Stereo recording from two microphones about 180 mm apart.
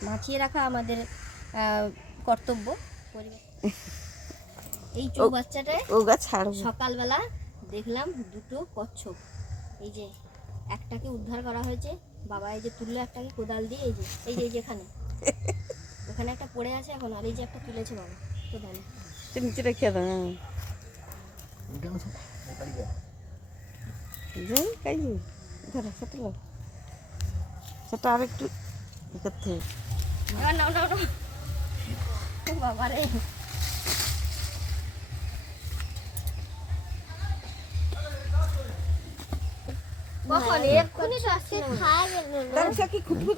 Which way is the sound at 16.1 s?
35° right (ahead or behind).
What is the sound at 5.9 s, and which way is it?
Speech, 10° right (ahead or behind).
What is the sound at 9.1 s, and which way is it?
Speech, 35° right (ahead or behind).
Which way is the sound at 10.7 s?
30° right (ahead or behind).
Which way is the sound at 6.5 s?
30° right (ahead or behind).